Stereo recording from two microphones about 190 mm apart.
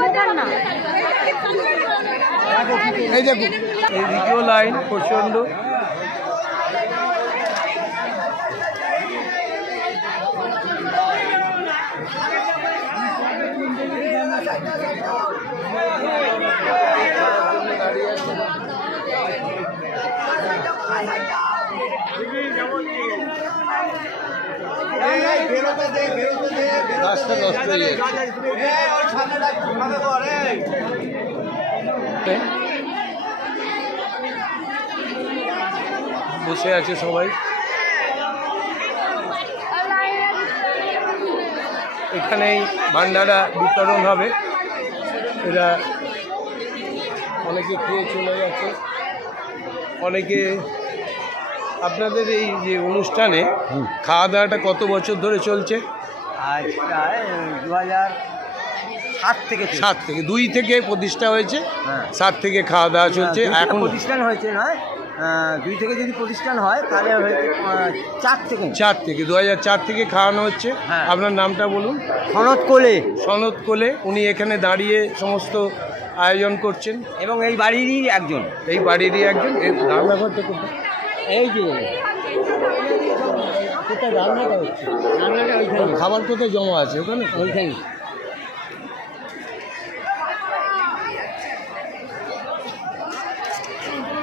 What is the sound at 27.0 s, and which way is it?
Speech, 20° left (ahead or behind).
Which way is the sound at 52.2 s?
5° left (ahead or behind).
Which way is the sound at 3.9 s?
5° left (ahead or behind).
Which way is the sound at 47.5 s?
25° left (ahead or behind).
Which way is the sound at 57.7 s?
10° right (ahead or behind).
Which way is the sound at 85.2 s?
45° left (ahead or behind).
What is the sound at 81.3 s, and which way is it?
Speech, 30° left (ahead or behind).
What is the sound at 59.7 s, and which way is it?
A man's voice, centre (ahead or behind).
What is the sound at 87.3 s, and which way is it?
Speech, 35° left (ahead or behind).